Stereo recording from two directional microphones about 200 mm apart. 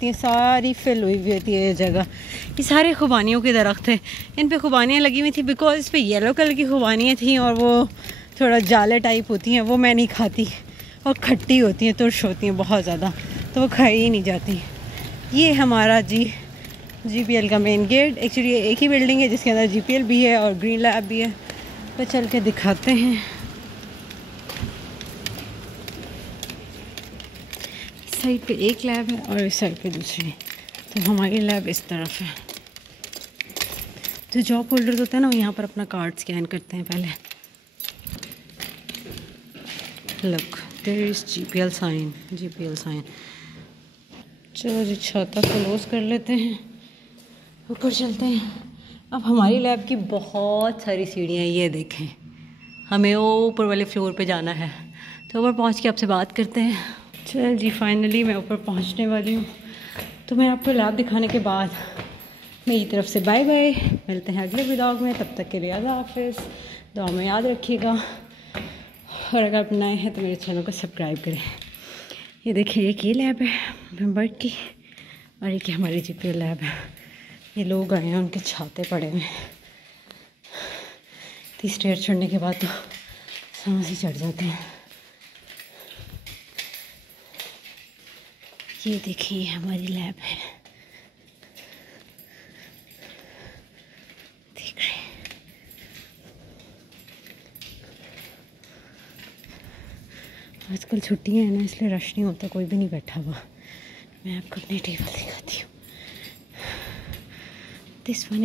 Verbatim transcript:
ये सारी फिल हुई हुई थी ये जगह। ये सारे खुबानियों के दरख्त थे, इन पे खुबानियाँ लगी हुई थी बिकॉज इस पे येलो कलर की खुबानियाँ थी और वो थोड़ा जाले टाइप होती हैं, वो मैं नहीं खाती और खट्टी होती हैं, तुर्श होती हैं बहुत ज़्यादा, तो वो खाई ही नहीं जाती। ये हमारा जी जी पी एल का मेन गेट। एक्चुअली एक ही बिल्डिंग है जिसके अंदर जी पी एल भी है और ग्रीन लैब भी है, तो चल के दिखाते हैं। इस साइड पे एक लैब है और इस साइड पे दूसरी, तो हमारी लैब इस तरफ है। जो जॉब होल्डर्स होते हैं ना, वो यहाँ पर अपना कार्ड स्कैन करते हैं पहले। Look there is G P L sine, G P L sine. चलो जी छाता क्लोज कर लेते हैं, ऊपर चलते हैं। अब हमारी लैब की बहुत सारी सीढ़ियाँ, ये देखें, हमें वो ऊपर वाले फ्लोर पे जाना है, तो ऊपर पहुँच के आपसे बात करते हैं। चल जी फाइनली मैं ऊपर पहुँचने वाली हूँ, तो मैं आपको लैब दिखाने के बाद मेरी तरफ से बाय बाय, मिलते हैं अगले व्लॉग में। तब तक के लिए अल्लाह हाफ़िज़, दुआ में याद रखिएगा और अगर आप नए हैं तो मेरे चैनल को सब्सक्राइब करें। ये देखिए एक ये लैब है मेंबर्ड की और एक हमारी जी पी एल लैब है। ये लोग आए हैं, उनके छाते पड़े हुए हैं, तीस स्टेयर चढ़ने के बाद तो सांस ही चढ़ जाते हैं। ये देखिए हमारी लैब है, देख रहे हैं। आजकल छुट्टियां हैं ना, इसलिए रश नहीं होता, कोई भी नहीं बैठा हुआ। मैं आपको अपनी टेबल दिखाती हूँ। This one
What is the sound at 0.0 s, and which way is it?
Speech, 15° left (ahead or behind).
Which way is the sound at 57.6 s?
5° left (ahead or behind).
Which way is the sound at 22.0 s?
15° left (ahead or behind).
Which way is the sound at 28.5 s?
Centre (ahead or behind).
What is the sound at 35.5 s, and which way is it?
Speech, 5° right (ahead or behind).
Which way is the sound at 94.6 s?
5° left (ahead or behind).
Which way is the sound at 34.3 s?
10° left (ahead or behind).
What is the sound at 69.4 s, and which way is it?
A woman's voice, 30° left (ahead or behind).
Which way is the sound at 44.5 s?
Centre (ahead or behind).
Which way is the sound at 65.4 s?
20° left (ahead or behind).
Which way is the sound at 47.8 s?
25° left (ahead or behind).